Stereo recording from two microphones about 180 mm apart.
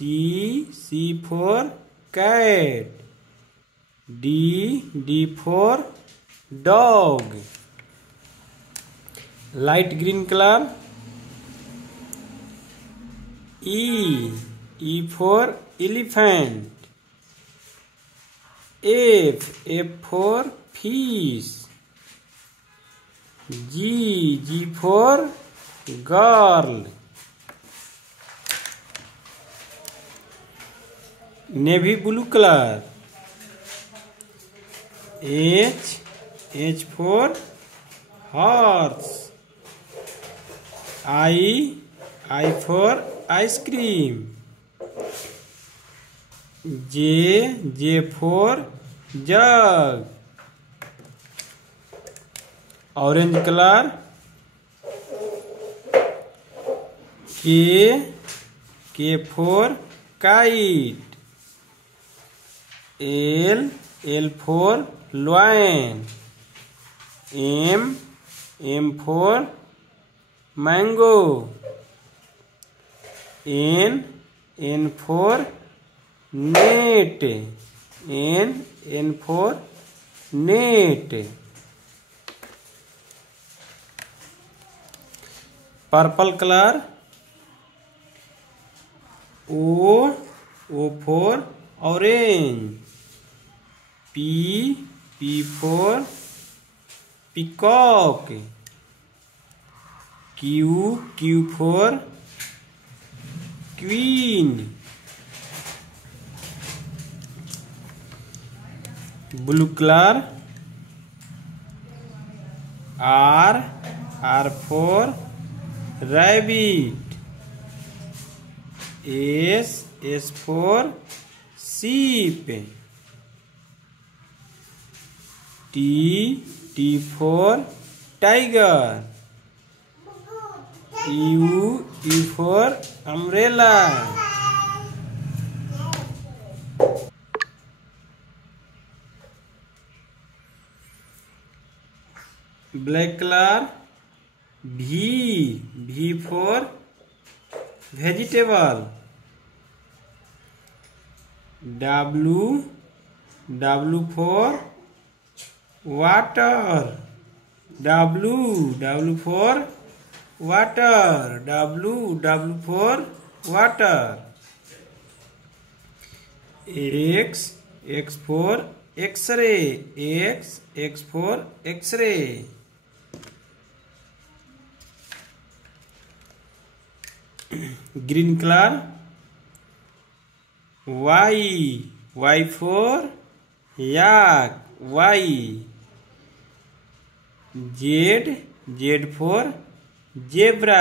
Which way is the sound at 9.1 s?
25° right (ahead or behind).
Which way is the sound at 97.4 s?
40° right (ahead or behind).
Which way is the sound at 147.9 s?
60° right (ahead or behind).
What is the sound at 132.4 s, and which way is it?
Speech, 35° right (ahead or behind).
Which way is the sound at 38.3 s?
45° right (ahead or behind).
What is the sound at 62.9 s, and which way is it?
Speech, 30° right (ahead or behind).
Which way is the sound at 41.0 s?
40° right (ahead or behind).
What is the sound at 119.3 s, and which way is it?
Speech, 45° right (ahead or behind).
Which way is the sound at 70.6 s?
25° right (ahead or behind).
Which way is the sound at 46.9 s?
40° right (ahead or behind).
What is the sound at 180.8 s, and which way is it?
Speech, 45° right (ahead or behind).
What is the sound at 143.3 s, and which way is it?
Speech, 55° right (ahead or behind).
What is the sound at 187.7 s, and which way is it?
Speech, 40° right (ahead or behind).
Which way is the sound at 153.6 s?
50° right (ahead or behind).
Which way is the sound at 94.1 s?
40° right (ahead or behind).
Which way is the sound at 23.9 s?
30° right (ahead or behind).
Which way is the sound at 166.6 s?
50° right (ahead or behind).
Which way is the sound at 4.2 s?
40° right (ahead or behind).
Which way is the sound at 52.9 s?
30° right (ahead or behind).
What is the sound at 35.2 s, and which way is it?
Speech, 50° right (ahead or behind).